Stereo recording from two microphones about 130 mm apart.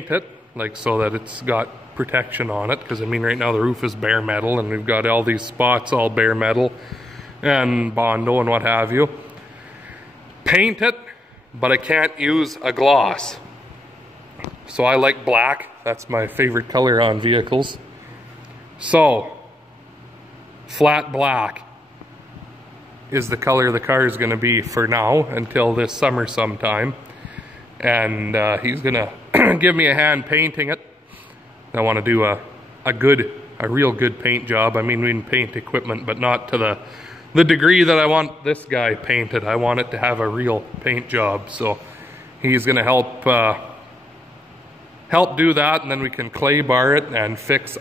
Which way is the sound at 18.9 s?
10° right (ahead or behind).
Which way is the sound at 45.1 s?
10° right (ahead or behind).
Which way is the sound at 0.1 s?
15° right (ahead or behind).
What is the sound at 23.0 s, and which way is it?
Speech, 20° right (ahead or behind).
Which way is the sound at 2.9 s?
Centre (ahead or behind).